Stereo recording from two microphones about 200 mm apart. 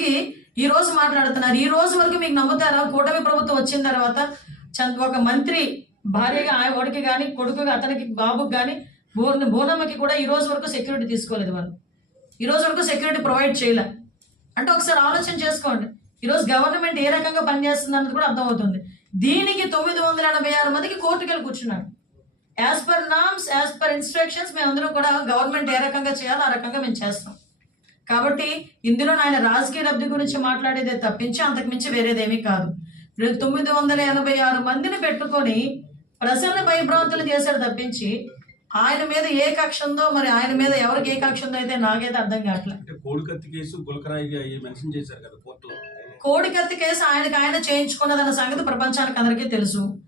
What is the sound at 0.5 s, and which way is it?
A woman's voice, 45° left (ahead or behind).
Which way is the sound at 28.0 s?
45° left (ahead or behind).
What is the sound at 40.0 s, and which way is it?
A woman's voice, 45° left (ahead or behind).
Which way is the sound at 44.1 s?
50° left (ahead or behind).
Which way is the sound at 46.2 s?
45° left (ahead or behind).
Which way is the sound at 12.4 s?
45° left (ahead or behind).